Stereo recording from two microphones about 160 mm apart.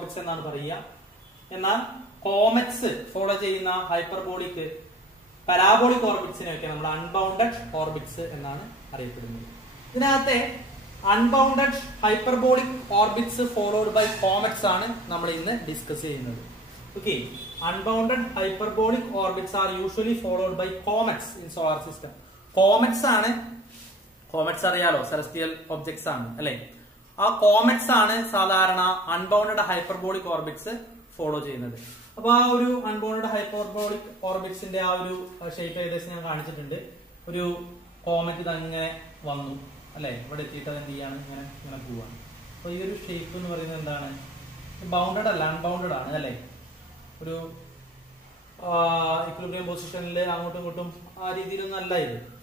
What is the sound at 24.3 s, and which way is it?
Speech, 15° left (ahead or behind).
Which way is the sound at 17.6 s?
25° left (ahead or behind).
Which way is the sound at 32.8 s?
20° left (ahead or behind).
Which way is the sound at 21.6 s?
30° left (ahead or behind).